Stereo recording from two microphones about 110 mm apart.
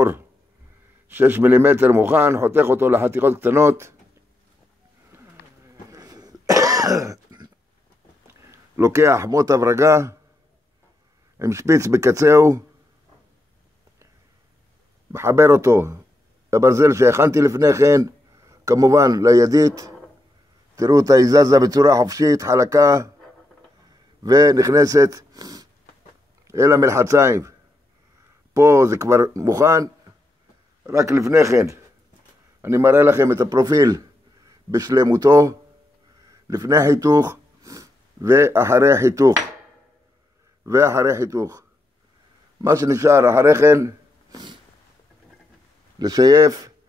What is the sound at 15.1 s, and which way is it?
A man's voice, 25° right (ahead or behind).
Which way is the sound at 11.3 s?
30° right (ahead or behind).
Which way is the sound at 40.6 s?
25° right (ahead or behind).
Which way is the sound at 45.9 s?
35° right (ahead or behind).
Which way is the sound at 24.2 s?
30° right (ahead or behind).